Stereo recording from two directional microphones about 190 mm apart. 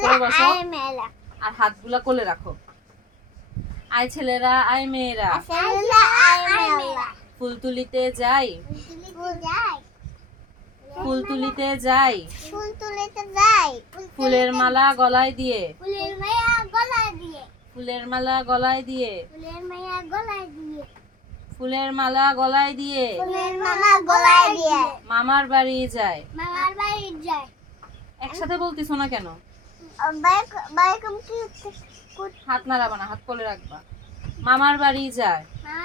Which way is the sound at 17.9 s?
25° right (ahead or behind).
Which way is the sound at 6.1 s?
5° right (ahead or behind).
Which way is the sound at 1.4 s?
25° right (ahead or behind).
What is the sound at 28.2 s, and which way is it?
A woman's voice, 25° right (ahead or behind).